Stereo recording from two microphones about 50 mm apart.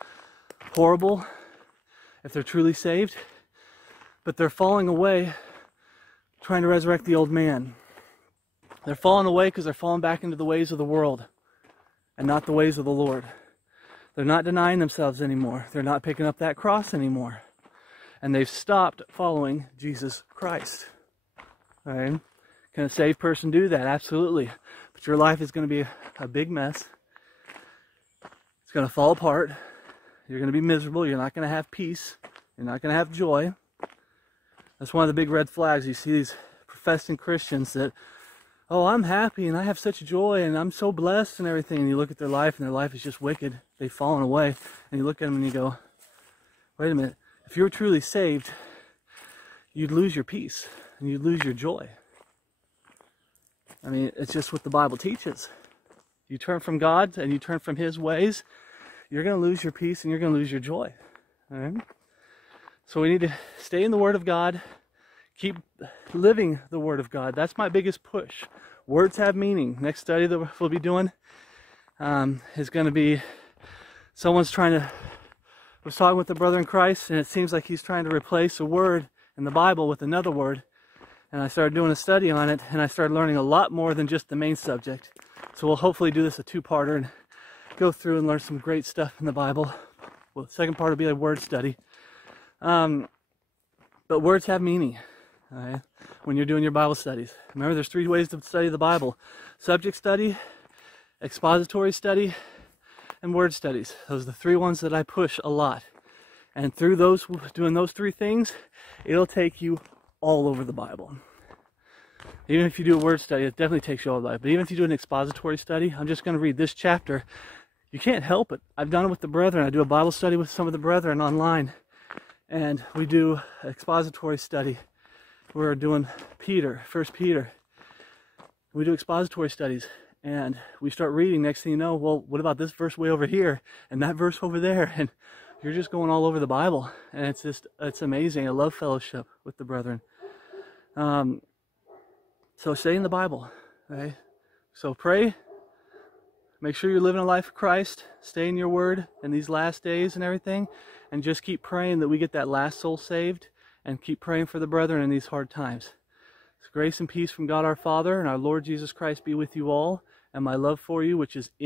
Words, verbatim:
horrible if they're truly saved, but they're falling away trying to resurrect the old man. They're falling away because they're falling back into the ways of the world and not the ways of the Lord. They're not denying themselves anymore. They're not picking up that cross anymore. And they've stopped following Jesus Christ. All right? Can a saved person do that? Absolutely. But your life is going to be a big mess. It's going to fall apart. You're going to be miserable. You're not going to have peace. You're not going to have joy. That's one of the big red flags. You see these professing Christians that, oh, I'm happy and I have such joy and I'm so blessed and everything. And you look at their life and their life is just wicked. They've fallen away. And you look at them and you go, wait a minute. If you were truly saved, you'd lose your peace and you'd lose your joy. I mean, it's just what the Bible teaches. You turn from God and you turn from His ways, you're going to lose your peace and you're going to lose your joy. All right? So we need to stay in the Word of God. Keep living the Word of God. That's my biggest push. Words have meaning. Next study that we'll be doing um, is going to be someone's trying to, I was talking with a brother in Christ, and it seems like he's trying to replace a word in the Bible with another word. And I started doing a study on it, and I started learning a lot more than just the main subject. So we'll hopefully do this a two-parter and go through and learn some great stuff in the Bible. Well, the second part will be a word study. Um, but words have meaning. Right, when you're doing your Bible studies. Remember, there's three ways to study the Bible. Subject study, expository study, and word studies. Those are the three ones that I push a lot. And through those, doing those three things, it'll take you all over the Bible. Even if you do a word study, it definitely takes you all over the Bible. But even if you do an expository study, I'm just going to read this chapter. You can't help it. I've done it with the brethren. I do a Bible study with some of the brethren online. And we do expository study. We're doing Peter, First Peter. We do expository studies, and we start reading. Next thing you know, well, what about this verse way over here, and that verse over there? And you're just going all over the Bible, and it's just, it's amazing. I love fellowship with the brethren. Um, so stay in the Bible, okay? So pray. Make sure you're living a life of Christ. Stay in your word in these last days and everything, and just keep praying that we get that last soul saved. And keep praying for the brethren in these hard times. So grace and peace from God our Father and our Lord Jesus Christ be with you all. And my love for you, which is in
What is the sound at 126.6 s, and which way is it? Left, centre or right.
Speech, left.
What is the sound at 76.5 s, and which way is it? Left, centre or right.
Speech, left.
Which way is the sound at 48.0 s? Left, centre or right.
Left.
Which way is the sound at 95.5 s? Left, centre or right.
Left.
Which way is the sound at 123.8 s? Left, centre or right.
Left.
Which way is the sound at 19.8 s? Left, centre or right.
Left.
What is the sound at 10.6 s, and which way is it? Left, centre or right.
Speech, left.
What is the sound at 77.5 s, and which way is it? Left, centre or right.
Speech, left.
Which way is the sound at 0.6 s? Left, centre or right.
Centre.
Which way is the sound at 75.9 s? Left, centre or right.
Left.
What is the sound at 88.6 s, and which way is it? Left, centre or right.
Speech, left.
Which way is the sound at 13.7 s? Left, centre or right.
Left.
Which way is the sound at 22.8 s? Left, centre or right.
Left.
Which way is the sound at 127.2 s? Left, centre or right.
Left.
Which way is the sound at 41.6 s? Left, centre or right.
Left.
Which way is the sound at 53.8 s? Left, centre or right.
Left.